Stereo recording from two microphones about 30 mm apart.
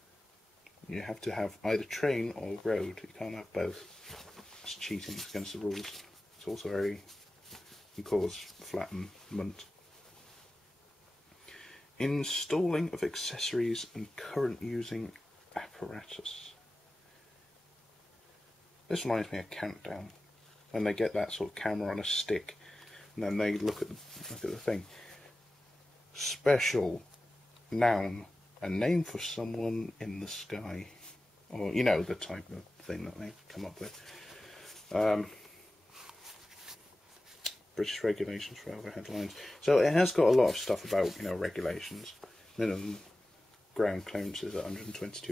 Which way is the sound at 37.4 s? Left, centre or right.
Centre.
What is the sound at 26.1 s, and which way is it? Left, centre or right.
Speech, centre.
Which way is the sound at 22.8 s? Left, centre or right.
Centre.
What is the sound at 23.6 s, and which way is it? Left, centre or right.
Speech, centre.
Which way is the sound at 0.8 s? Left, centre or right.
Centre.